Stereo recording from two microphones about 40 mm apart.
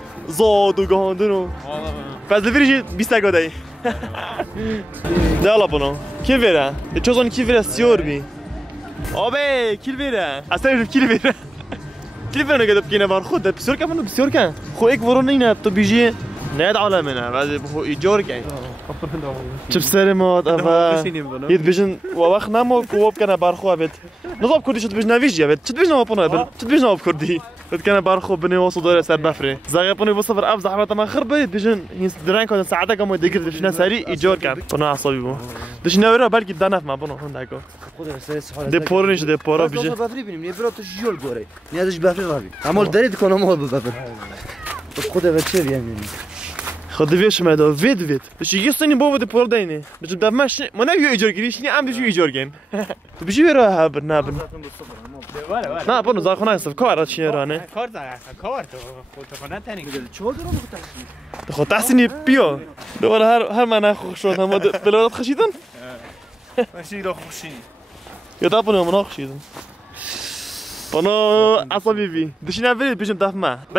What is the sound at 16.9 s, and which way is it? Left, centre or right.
Speech, centre.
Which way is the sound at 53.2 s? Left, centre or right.
Centre.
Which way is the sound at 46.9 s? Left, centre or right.
Centre.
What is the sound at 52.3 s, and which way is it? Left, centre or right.
Speech, right.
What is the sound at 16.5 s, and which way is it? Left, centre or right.
Speech, right.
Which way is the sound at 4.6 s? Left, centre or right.
Right.